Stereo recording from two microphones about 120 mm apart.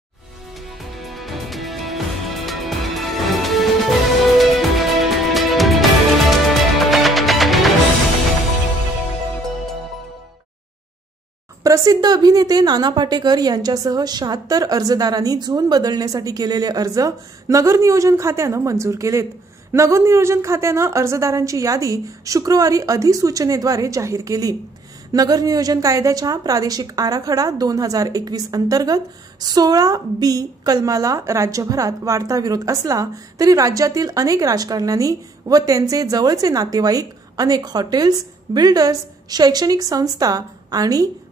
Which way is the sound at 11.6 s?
30° right (ahead or behind).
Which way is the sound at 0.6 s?
Centre (ahead or behind).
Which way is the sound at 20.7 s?
25° right (ahead or behind).